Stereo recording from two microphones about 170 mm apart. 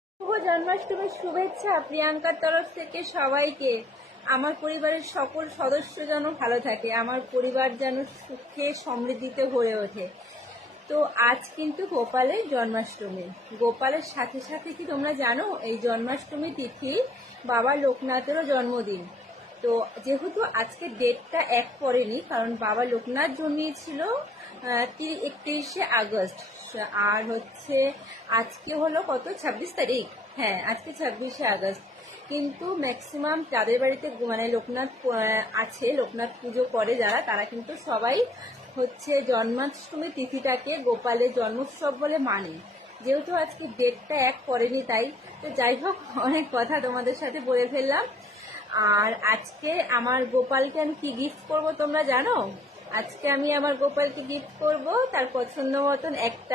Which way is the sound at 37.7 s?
20° right (ahead or behind).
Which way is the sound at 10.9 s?
15° right (ahead or behind).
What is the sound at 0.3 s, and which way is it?
A woman's voice, 20° right (ahead or behind).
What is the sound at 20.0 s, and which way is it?
A woman's voice, 20° right (ahead or behind).